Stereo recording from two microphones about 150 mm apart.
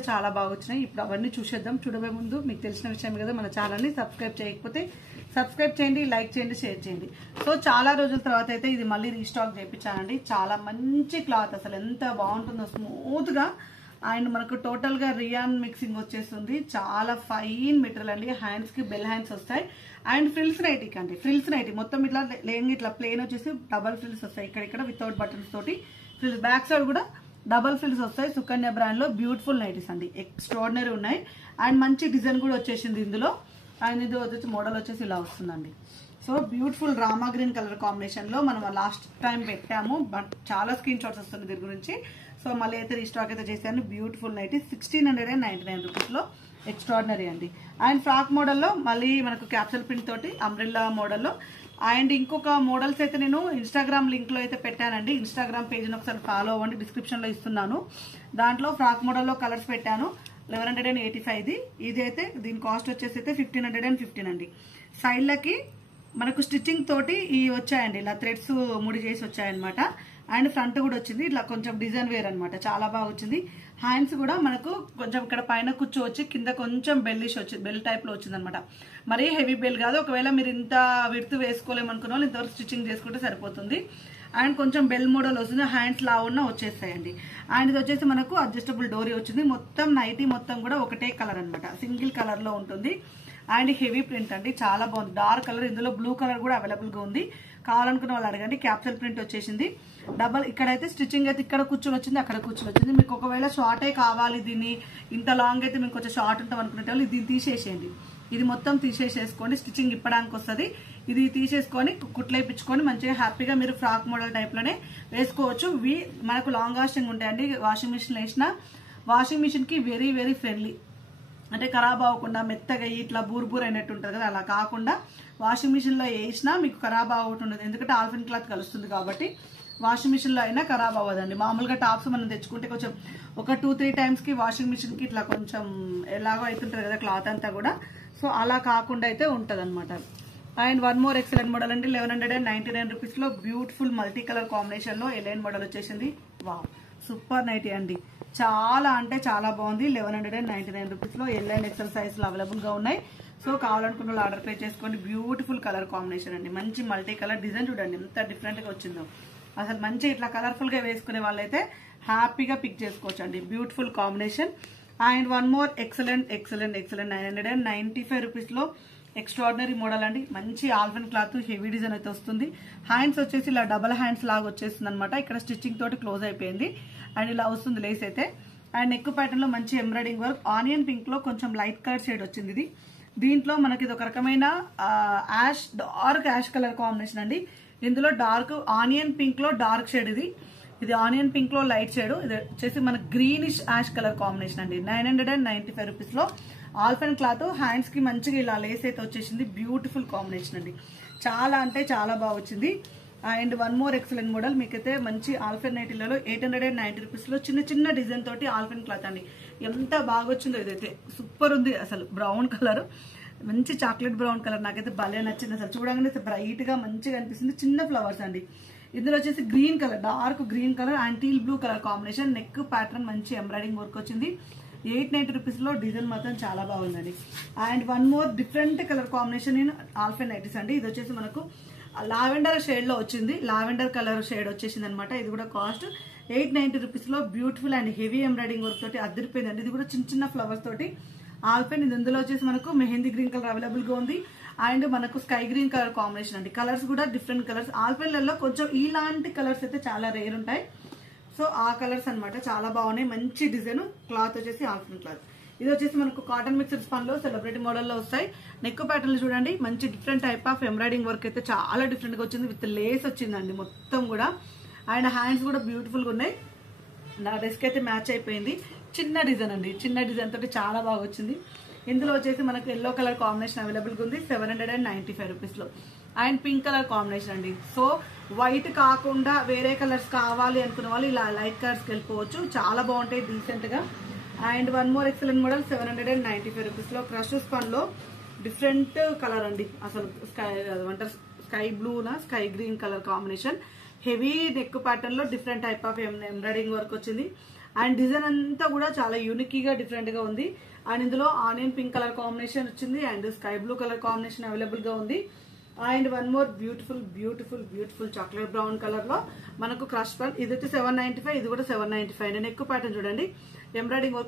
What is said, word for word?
చాలా బాగా వచ్చినాయి. ఇప్పుడు అవన్నీ చూసేద్దాం. చూడబోయే ముందు మీకు తెలిసిన విషయం కదా, మన ఛానల్ని సబ్స్క్రైబ్ చేయకపోతే సబ్స్క్రైబ్ చేయండి, లైక్ చేయండి, షేర్ చేయండి. సో చాలా రోజుల తర్వాత అయితే ఇది మళ్ళీ రీస్టాక్ చేయించానండి. చాలా మంచి క్లాత్, అసలు ఎంత బాగుంటుందో, స్మూత్ గా. అండ్ మనకు టోటల్ గా రియాన్ మిక్సింగ్ వచ్చేస్తుంది. చాలా ఫైన్ మెటీరియల్ అండి. హ్యాండ్స్ కి బెల్ హ్యాండ్స్ వస్తాయి. అండ్ ఫ్రిల్స్ నైటీకి అండి, ఫ్రిల్స్ నైటీ మొత్తం ఇట్లా లేంగి ఇట్లా ప్లేన్ వచ్చేసి డబల్ ఫ్రిల్స్ వస్తాయి. ఇక్కడ ఇక్కడ వితౌట్ బటన్స్ తోటి ఫ్రిల్స్, బ్యాక్ సైడ్ కూడా డబల్ ఫ్రిల్స్ వస్తాయి. సుకన్య బ్రాండ్ లో బ్యూటిఫుల్ నైటీస్ అండి, ఎక్స్ట్రాడినరీ ఉన్నాయి. అండ్ మంచి డిజైన్ కూడా వచ్చేసింది ఇందులో. అండ్ ఇది వచ్చేసి మోడల్ వచ్చేసి ఇలా వస్తుందండి. So beautiful Rama green colour combination లో మనం లాస్ట్ టైం పెట్టాము, బట్ చాలా స్క్రీన్ షాట్స్ వస్తుంది దీని గురించి. సో మళ్ళీ అయితే రీస్టాక్ అయితే చేశాను. Beautiful nightie sixteen hundred and ninety nine rupees లో ఎక్స్ట్రాడినరీ అండి. అండ్ ఫ్రాక్ మోడల్లో మళ్ళీ మనకు క్యాప్సూల్ ప్రింట్ తోటి అంబ్రెల్లా మోడల్లో. అండ్ ఇంకొక మోడల్స్ అయితే నేను ఇన్స్టాగ్రామ్ లింక్ లో అయితే పెట్టానండి. ఇన్స్టాగ్రామ్ పేజ్ని ఒకసారి ఫాలో అవ్వండి, డిస్క్రిప్షన్ లో ఇస్తున్నాను. దాంట్లో ఫ్రాక్ మోడల్లో కలర్స్ పెట్టాను. Eleven hundred and eighty five ఇది ఇది అయితే దీని కాస్ట్ వచ్చేసి అయితే ఫిఫ్టీన్ హండ్రెడ్ అండ్ ఫిఫ్టీన్ అండి. సైడ్లకి మనకు స్టిచ్చింగ్ తోటి ఈ వచ్చాయండి, ఇలా థ్రెడ్స్ ముడి చేసి వచ్చాయన్నమాట. అండ్ ఫ్రంట్ కూడా వచ్చింది ఇట్లా కొంచెం డిజైన్ వేర్ అనమాట, చాలా బాగా వచ్చింది. హ్యాండ్స్ కూడా మనకు కొంచెం ఇక్కడ పైన కూర్చో వచ్చి కింద కొంచెం బెల్లిష్ వచ్చింది, బెల్ టైప్ లో వచ్చింది అనమాట. మరీ హెవీ బెల్ కాదు. ఒకవేళ మీరు ఇంత విడ్త్ వేసుకోలేమనుకున్న వాళ్ళు ఇంతవరకు స్టిచ్చింగ్ చేసుకుంటే సరిపోతుంది. అండ్ కొంచెం బెల్ మోడల్ వస్తుంది, హ్యాండ్స్ లా ఉన్న వచ్చేస్తాయండి. అండ్ ఇది వచ్చేసి మనకు అడ్జస్టబుల్ డోరీ వచ్చింది. మొత్తం నైటీ మొత్తం కూడా ఒకటే కలర్ అనమాట, సింగిల్ కలర్ లో ఉంటుంది. అండ్ హెవీ ప్రింట్ అండి, చాలా బాగుంది. డార్క్ కలర్, ఇందులో బ్లూ కలర్ కూడా అవైలబుల్ గా ఉంది. కావాలనుకున్న వాళ్ళు అడగండి. క్యాప్సూల్ ప్రింట్ వచ్చేసింది. డబల్ ఇక్కడైతే స్టిచ్చింగ్ అయితే ఇక్కడ కూర్చొని వచ్చింది, అక్కడ కూర్చొని వచ్చింది. మీకు ఒకవేళ షార్టే కావాలి, దీన్ని ఇంత లాంగ్ అయితే మీకు కొంచెం షార్ట్ ఉంటాం అనుకునే వాళ్ళు దీన్ని తీసేసేయండి. ఇది మొత్తం తీసేసేసుకోండి, స్టిచ్చింగ్ ఇప్పడానికి వస్తుంది. ఇది తీసేసుకొని కుట్లేపించుకొని మంచిగా హ్యాపీగా మీరు ఫ్రాక్ మోడల్ టైప్ లోనే వేసుకోవచ్చు. వి మనకు లాంగ్ లాస్టింగ్ ఉంటాయండి. వాషింగ్ మిషన్ వేసిన వాషింగ్ మిషన్ కి వెరీ వెరీ ఫ్రెండ్లీ, అంటే ఖరాబ్ అవ్వకుండా మెత్తగా ఇట్లా బూర్బూర్ అయినట్టు ఉంటుంది కదా, అలా కాకుండా వాషింగ్ మిషన్ లో వేసినా మీకు ఖరాబ్ అవ్వకుంటుంది. ఎందుకంటే ఆల్ఫిన్ క్లాత్ కలుస్తుంది కాబట్టి వాషింగ్ మిషన్ లో అయినా ఖరాబ్ అవ్వదండి. మామూలుగా టాప్స్ మనం తెచ్చుకుంటే కొంచెం ఒక టూ త్రీ టైమ్స్ కి వాషింగ్ మిషన్ కి ఇట్లా కొంచెం ఎలాగో అవుతుంటది కదా క్లాత్ అంతా కూడా. సో అలా కాకుండా అయితే ఉంటది అనమాట. And one more excellent model అండి. Eleven hundred and ninety nine rupees లో బ్యూటిఫుల్ మల్టీ కలర్ కాంబినేషన్ లో ఎలైన్ మోడల్ వచ్చేసింది. వావ్, సూపర్ నైటీ అండి, చాలా అంటే చాలా బాగుంది. Eleven hundred and ninety nine rupees లో ఎల్ అండ్ ఎక్సెల్ సైజ్ లో అవైలబుల్ గా ఉన్నాయి. సో కావాలనుకున్న వాళ్ళు ఆర్డర్ ప్లేస్ చేసుకోండి. బ్యూటిఫుల్ కలర్ కాంబినేషన్ అండి, మంచి మల్టీ కలర్ డిజైన్ చూడండి ఎంత డిఫరెంట్ గా వచ్చిందో. అసలు మంచి ఇట్లా కలర్ఫుల్ గా వేసుకునే వాళ్ళైతే హ్యాపీగా పిక్ చేసుకోవచ్చు అండి. Beautiful combination. And one more excellent excellent excellent nine hundred and ninety five rupees లో ఎక్స్ట్రాడినరీ మోడల్ అండి, మంచి ఆల్ఫన్ క్లాత్ హెవీ డిజైన్ అయితే వస్తుంది. హ్యాండ్స్ వచ్చేసి ఇలా డబల్ హ్యాండ్స్ లాగా వచ్చేస్తుంది అనమాట. ఇక్కడ స్టిచ్చింగ్ తోటి క్లోజ్ అయిపోయింది అండ్ ఇలా వస్తుంది లేస్ అయితే. అండ్ నెక్ ప్యాటర్న్ లో మంచి ఎంబ్రాయిడింగ్ వర్క్, ఆనియన్ పింక్ లో కొంచెం లైట్ కలర్ షేడ్ వచ్చింది ఇది. దీంట్లో మనకి ఇది ఒక రకమైన ash dark ash colour combination అండి. ఇందులో డార్క్ ఆనియన్ పింక్ లో డార్క్ షేడ్, ఇది ఇది ఆనియన్ పింక్ లో లైట్ షేడ్, ఇది వచ్చేసి మన గ్రీనిష్ యాష్ కలర్ కాంబినేషన్ అండి. Nine hundred and ninety five rupees లో ఆల్ఫన్ క్లాత్, హ్యాండ్స్ కి మంచిగా ఇలా లేస్ అయితే వచ్చేసింది. బ్యూటిఫుల్ కాంబినేషన్ అండి, చాలా అంటే చాలా బాగా వచ్చింది. And one more excellent model మీకైతే మంచి ఆల్ఫన్ నైటీలలో eight hundred and ninety rupees లో చిన్న చిన్న డిజైన్ తోటి ఆల్ఫన్ క్లాత్ అండి. ఎంత బాగా వచ్చిందో ఇదైతే, సూపర్ ఉంది అసలు. బ్రౌన్ కలర్, మంచి చాక్లెట్ బ్రౌన్ కలర్ నాకైతే భలే నచ్చింది అసలు. చూడగానే బ్రైట్ గా మంచిగా అనిపిస్తుంది. చిన్న ఫ్లవర్స్ అండి. ఇందులో వచ్చేసి green colour, dark green colour and teal blue colour combination. Neck pattern మంచి ఎంబ్రాయిడింగ్ వర్క్ వచ్చింది. ఎయిట్ నైన్టీ రూపీస్ లో డిజైన్ మాత్రం చాలా బాగుందండి. And one more different colour combination in ఆల్ఫన్ nighties అండి. ఇది వచ్చేసి మనకు లావెండర్ షేడ్ లో వచ్చింది, లావెండర్ కలర్ షేడ్ వచ్చేసింది అనమాట. ఇది కూడా కాస్ట్ ఎయిట్ నైన్టీ రూపీస్ లో beautiful and heavy embroidering work తోటి అదిరిపోయిందండి. ఇది కూడా చిన్న చిన్న ఫ్లవర్స్ తోటి ఆల్ఫన్. ఇది ఇందులో వచ్చేసి మనకు మెహందీ గ్రీన్ కలర్ అవైలబుల్ గా ఉంది అండ్ మనకు స్కై గ్రీన్ కలర్ కాంబినేషన్ అండి. కలర్స్ కూడా డిఫరెంట్ కలర్స్. ఆల్ఫన్లలో కొంచెం ఇలాంటి కలర్స్ అయితే చాలా రేర్ ఉంటాయి. సో ఆ కలర్స్ అనమాట, చాలా బాగున్నాయి. మంచి డిజైన్. క్లాత్ వచ్చేసి ఆల్ఫన్ క్లాత్. ఇది వచ్చేసి మనకు కాటన్ మిక్స్డ్ స్పన్ లో సెలబ్రిటీ మోడల్ లో వస్తాయి. నెక్ ప్యాటర్న్ చూడండి, మంచి different type of embroidering work అయితే చాలా డిఫరెంట్ గా వచ్చింది. విత్ లేస్ వచ్చిందండి మొత్తం కూడా. అండ్ హ్యాండ్స్ కూడా బ్యూటిఫుల్ గా ఉన్నాయి. నా డ్రెస్ కి అయితే మ్యాచ్ అయిపోయింది. చిన్న డిజైన్ అండి, చిన్న డిజైన్ తోటి చాలా బాగా వచ్చింది. ఇందులో వచ్చేసి మనకు ఎల్లో కలర్ కాంబినేషన్ అవైలబుల్ గా ఉంది seven hundred and ninety five rupees లో. అండ్ పింక్ కలర్ కాంబినేషన్ అండి. సో వైట్ కాకుండా వేరే కలర్స్ కావాలి అనుకున్న వాళ్ళు ఇలా లైట్ కలర్స్ కి వెళ్ళిపోవచ్చు. చాలా బాగుంటాయి డీసెంట్ గా. And one more excellent model seven hundred and ninety five rupees లో క్రష్ స్పన్ లో డిఫరెంట్ కలర్ అండి. అసలు స్కై అంటారు స్కై బ్లూ నా sky green colour combination. Heavy neck pattern లో different type of embroidering work వచ్చింది. And design అంతా కూడా చాలా యూనిక్ గా డిఫరెంట్ గా ఉంది. అండ్ ఇందులో ఆనియన్ పింక్ కలర్ కాంబినేషన్ వచ్చింది and sky blue colour combination available గా ఉంది. And one more beautiful beautiful beautiful chocolate brown colour లో మనకు క్రష్ పన్. ఇది వచ్చి సెవెన్ నైన్టీ ఫైవ్, ఇది కూడా seven ninety five. Neck pattern చూడండి, ఎంబ్రాయిడింగ్ వర్క్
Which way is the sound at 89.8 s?
10° left (ahead or behind).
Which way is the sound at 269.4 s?
5° left (ahead or behind).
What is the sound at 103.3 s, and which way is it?
A woman's voice, 20° left (ahead or behind).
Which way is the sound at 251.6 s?
10° left (ahead or behind).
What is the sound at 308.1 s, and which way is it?
A woman's voice, 10° left (ahead or behind).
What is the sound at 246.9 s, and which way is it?
A woman's voice, 10° left (ahead or behind).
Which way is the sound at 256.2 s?
10° left (ahead or behind).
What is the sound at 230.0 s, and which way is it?
A man's voice, 5° left (ahead or behind).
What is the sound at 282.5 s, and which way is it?
A woman's voice, 5° left (ahead or behind).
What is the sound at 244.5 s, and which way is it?
A man's voice, 10° left (ahead or behind).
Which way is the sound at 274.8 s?
Centre (ahead or behind).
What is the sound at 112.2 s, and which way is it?
A woman's voice, 10° left (ahead or behind).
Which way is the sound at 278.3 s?
5° left (ahead or behind).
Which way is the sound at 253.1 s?
15° left (ahead or behind).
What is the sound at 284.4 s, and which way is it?
A woman's voice, 10° left (ahead or behind).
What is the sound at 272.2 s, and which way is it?
A woman's voice, 5° left (ahead or behind).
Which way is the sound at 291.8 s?
Centre (ahead or behind).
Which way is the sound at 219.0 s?
10° left (ahead or behind).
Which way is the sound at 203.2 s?
15° left (ahead or behind).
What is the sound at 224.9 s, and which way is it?
A man's voice, 10° left (ahead or behind).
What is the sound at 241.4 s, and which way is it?
A man's voice, 10° left (ahead or behind).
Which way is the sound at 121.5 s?
15° left (ahead or behind).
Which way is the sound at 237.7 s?
5° left (ahead or behind).